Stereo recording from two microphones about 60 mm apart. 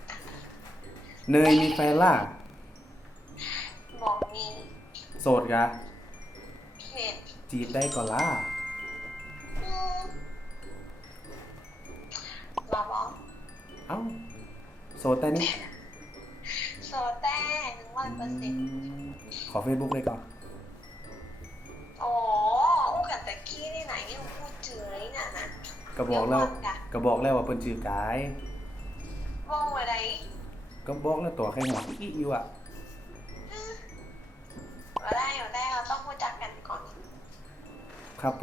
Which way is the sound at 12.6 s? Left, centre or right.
Centre.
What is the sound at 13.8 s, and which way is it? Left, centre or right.
Wind chime, left.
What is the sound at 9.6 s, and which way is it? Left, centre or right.
Music, centre.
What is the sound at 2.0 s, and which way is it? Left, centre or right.
Speech, left.